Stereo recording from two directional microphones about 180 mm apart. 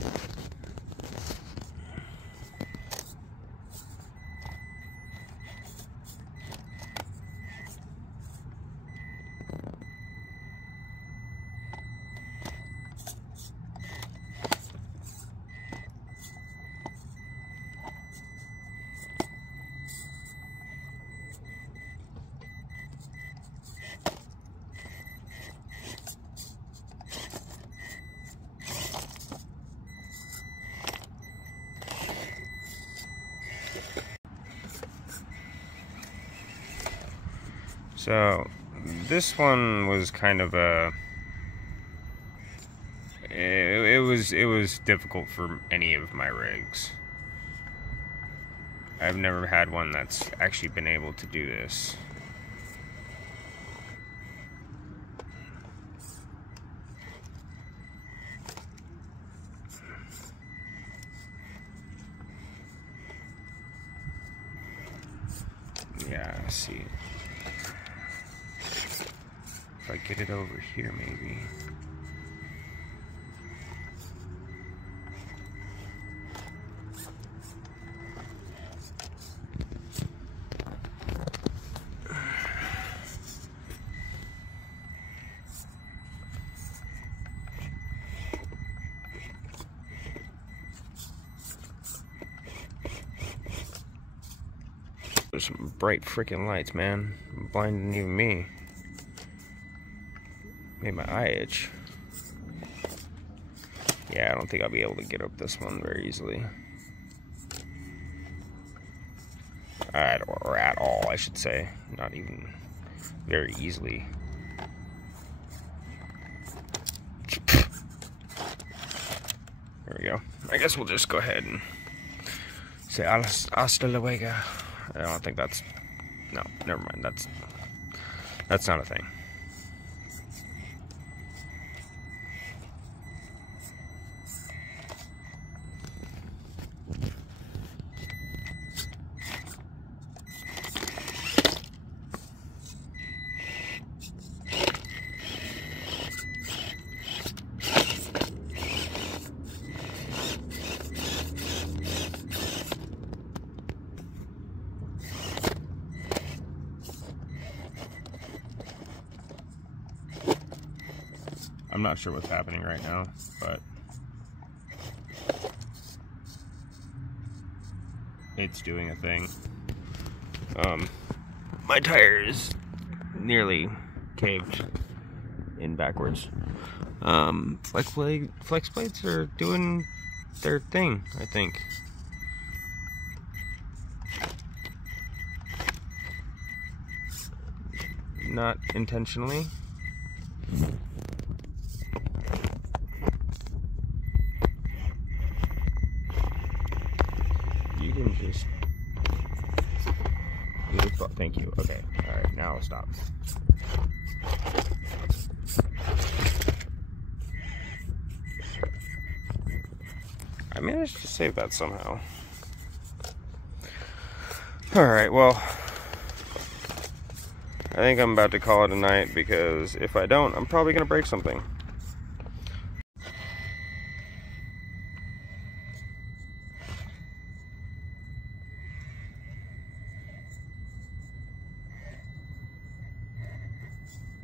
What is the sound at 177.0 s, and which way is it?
Speech, 15° right (ahead or behind).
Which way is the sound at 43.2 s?
5° right (ahead or behind).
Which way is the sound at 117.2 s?
20° right (ahead or behind).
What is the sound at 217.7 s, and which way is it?
Speech, 15° right (ahead or behind).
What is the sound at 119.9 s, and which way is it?
Speech, 15° right (ahead or behind).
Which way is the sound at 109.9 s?
15° right (ahead or behind).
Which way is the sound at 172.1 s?
25° right (ahead or behind).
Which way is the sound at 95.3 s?
10° right (ahead or behind).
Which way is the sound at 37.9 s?
20° right (ahead or behind).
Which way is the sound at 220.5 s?
20° right (ahead or behind).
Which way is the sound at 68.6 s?
80° right.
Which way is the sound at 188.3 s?
20° right (ahead or behind).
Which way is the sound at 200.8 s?
20° right (ahead or behind).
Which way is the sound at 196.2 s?
25° right (ahead or behind).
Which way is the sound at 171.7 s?
5° right (ahead or behind).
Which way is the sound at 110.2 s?
5° right (ahead or behind).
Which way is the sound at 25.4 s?
15° right (ahead or behind).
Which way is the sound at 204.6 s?
25° right (ahead or behind).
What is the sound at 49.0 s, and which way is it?
Speech, 5° right (ahead or behind).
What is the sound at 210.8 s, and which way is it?
Speech, 10° right (ahead or behind).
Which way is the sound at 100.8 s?
10° right (ahead or behind).